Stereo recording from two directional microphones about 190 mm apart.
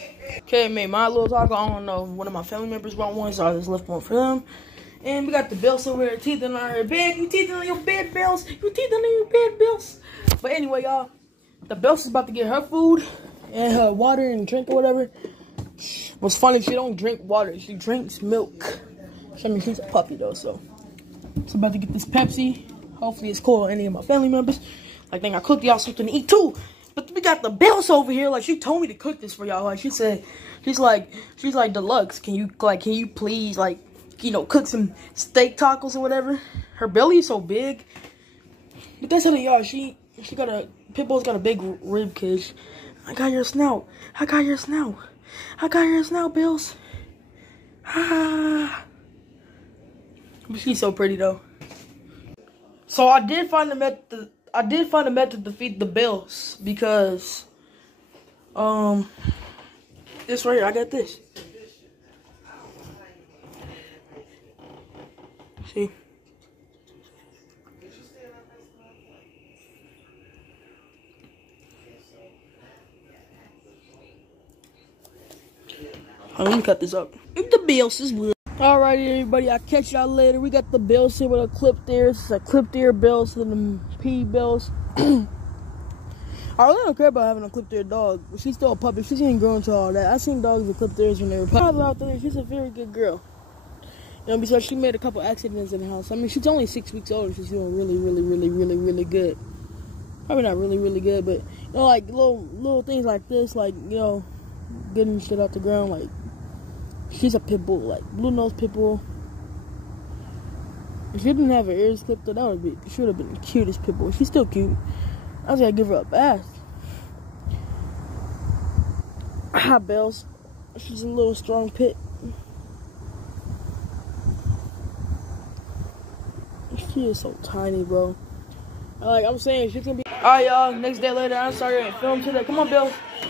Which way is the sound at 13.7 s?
60° right (ahead or behind).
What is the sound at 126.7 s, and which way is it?
Speech, 40° left (ahead or behind).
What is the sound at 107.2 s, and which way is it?
Speech, 45° left (ahead or behind).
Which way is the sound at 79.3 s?
60° left (ahead or behind).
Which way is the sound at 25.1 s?
35° right (ahead or behind).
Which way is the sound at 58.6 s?
15° right (ahead or behind).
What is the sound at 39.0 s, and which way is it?
A woman's voice, 50° right (ahead or behind).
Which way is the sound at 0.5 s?
Centre (ahead or behind).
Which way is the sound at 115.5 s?
50° left (ahead or behind).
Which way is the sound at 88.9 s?
55° left (ahead or behind).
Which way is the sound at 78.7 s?
35° left (ahead or behind).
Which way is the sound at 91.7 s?
40° left (ahead or behind).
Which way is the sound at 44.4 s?
20° right (ahead or behind).